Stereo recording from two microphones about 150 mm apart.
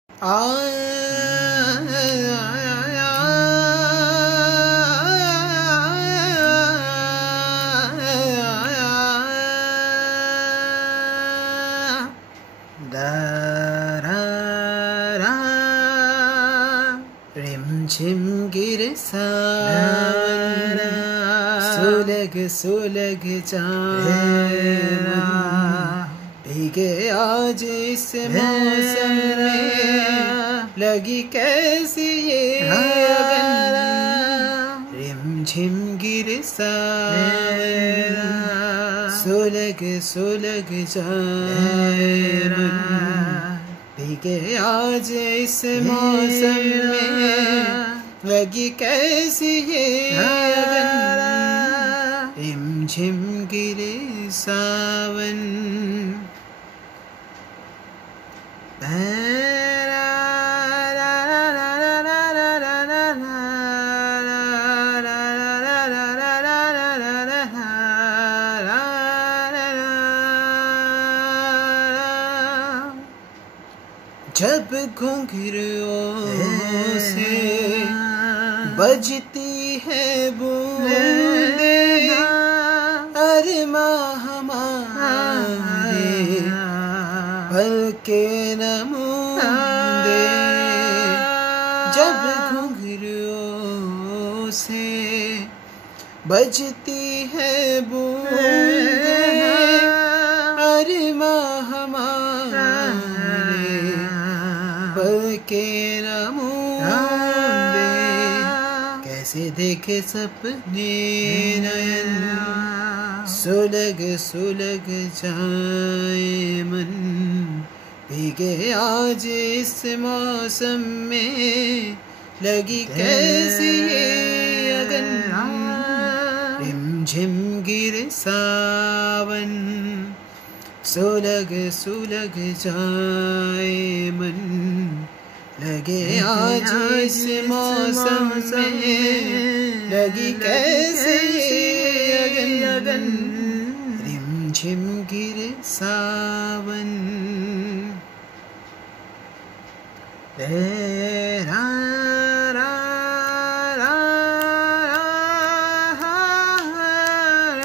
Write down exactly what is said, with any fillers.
रिमझिम गिरे सावन सुलग सुलग जाए भीगे आज इस मौसम में लगी कैसी ये लगन रिमझिम गिरे सावन सुलग सुलग जाए भीगे आज इस मौसम में लगी कैसी ये लगन रिमझिम गिरे सावन जब घुंघरुओं से बजती है बूंदे अरमां हमारे पलके न मूंदे जब घुंघरुओं से बजती है बूंदे अरमां हमारे पलके न मूंदे कैसे देखे सपने नयन सुलग सुलग जाए मन भीगे आज इस मौसम में लगी कैसी अगन रिमझिम गिरे सावन सुलग सुलग जाए मन लगे आज इस मौसम में लगी कैसे अगन रिमझिम गिरे सावन तेरा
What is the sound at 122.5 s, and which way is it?
Music, 10° left (ahead or behind).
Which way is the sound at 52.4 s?
15° left (ahead or behind).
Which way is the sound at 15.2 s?
20° left (ahead or behind).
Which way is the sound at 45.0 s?
20° left (ahead or behind).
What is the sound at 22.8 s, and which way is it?
Mantra, 15° left (ahead or behind).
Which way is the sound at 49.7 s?
15° left (ahead or behind).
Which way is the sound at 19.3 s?
15° left (ahead or behind).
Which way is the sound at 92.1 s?
25° left (ahead or behind).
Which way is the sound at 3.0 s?
15° left (ahead or behind).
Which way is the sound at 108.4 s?
25° left (ahead or behind).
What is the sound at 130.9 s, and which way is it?
Female singing, 15° left (ahead or behind).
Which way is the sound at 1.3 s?
15° left (ahead or behind).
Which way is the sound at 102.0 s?
15° left (ahead or behind).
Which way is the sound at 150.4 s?
15° left (ahead or behind).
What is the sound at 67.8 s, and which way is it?
Music, 20° left (ahead or behind).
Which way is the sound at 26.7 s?
15° left (ahead or behind).